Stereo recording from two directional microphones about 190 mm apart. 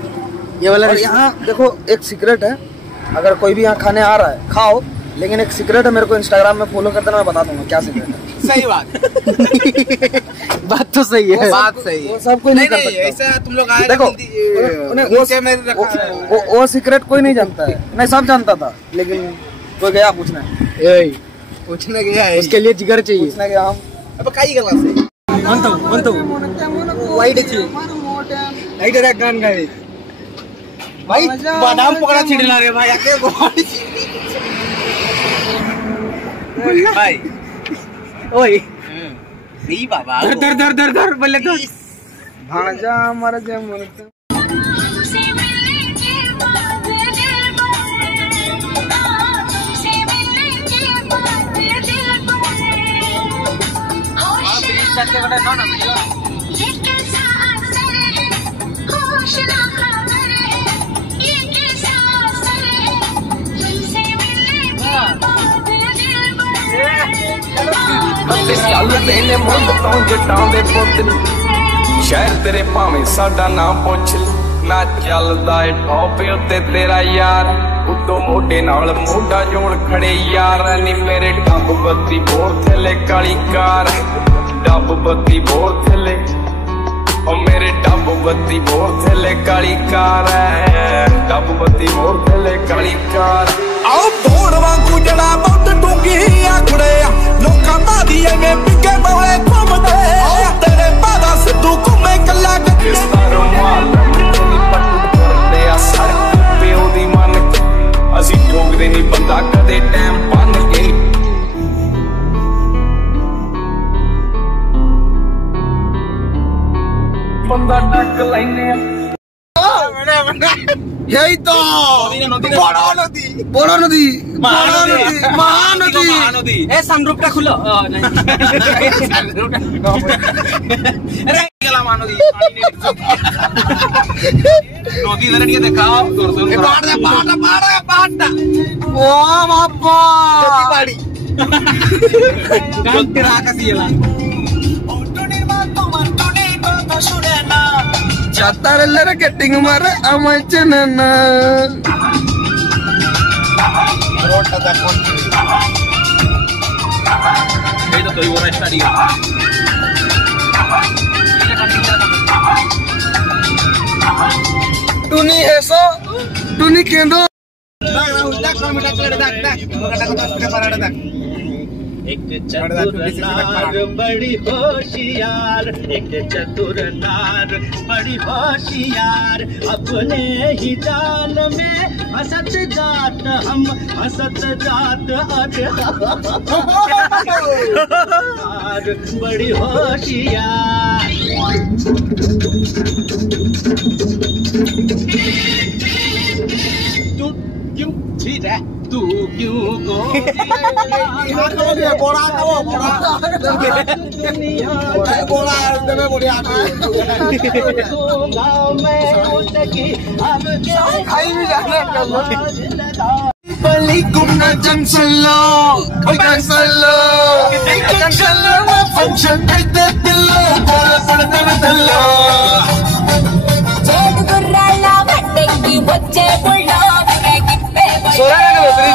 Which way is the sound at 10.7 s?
25° right (ahead or behind).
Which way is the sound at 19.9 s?
5° right (ahead or behind).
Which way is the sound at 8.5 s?
25° right (ahead or behind).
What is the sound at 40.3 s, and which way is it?
Speech, 80° right.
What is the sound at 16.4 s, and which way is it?
Speech, 5° left (ahead or behind).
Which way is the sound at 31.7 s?
45° right (ahead or behind).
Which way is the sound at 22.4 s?
15° right (ahead or behind).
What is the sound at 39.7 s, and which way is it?
A man's voice, 40° right (ahead or behind).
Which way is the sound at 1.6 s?
Centre (ahead or behind).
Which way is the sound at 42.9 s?
5° left (ahead or behind).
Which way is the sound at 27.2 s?
25° right (ahead or behind).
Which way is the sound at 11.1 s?
5° right (ahead or behind).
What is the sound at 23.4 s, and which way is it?
Speech, 5° right (ahead or behind).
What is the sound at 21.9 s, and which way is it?
Speech, 40° right (ahead or behind).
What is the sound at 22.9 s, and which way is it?
Speech, 15° right (ahead or behind).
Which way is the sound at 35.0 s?
60° right (ahead or behind).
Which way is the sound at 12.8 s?
45° right (ahead or behind).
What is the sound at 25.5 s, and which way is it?
Speech, 20° right (ahead or behind).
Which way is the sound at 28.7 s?
45° right (ahead or behind).